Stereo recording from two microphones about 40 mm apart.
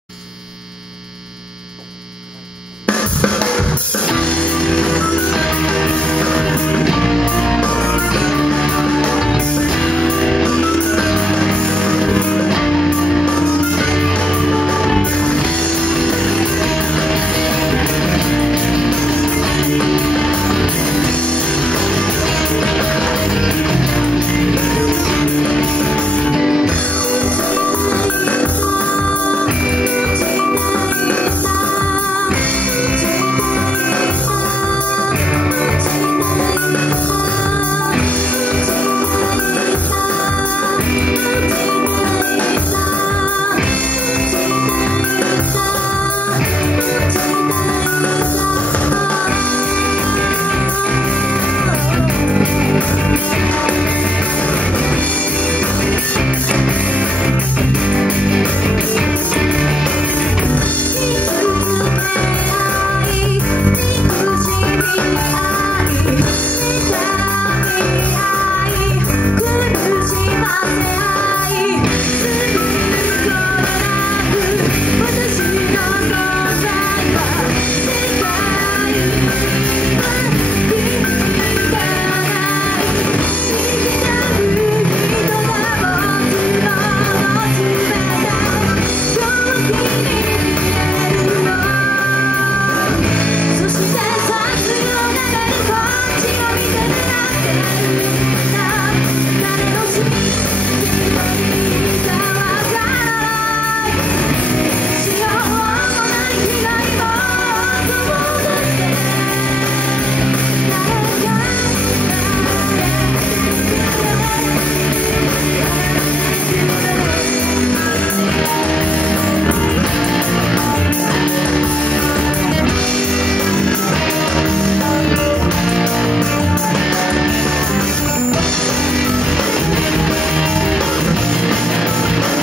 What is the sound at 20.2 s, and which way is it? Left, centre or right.
Music, left.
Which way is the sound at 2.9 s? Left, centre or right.
Left.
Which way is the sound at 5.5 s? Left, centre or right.
Left.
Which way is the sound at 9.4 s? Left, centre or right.
Left.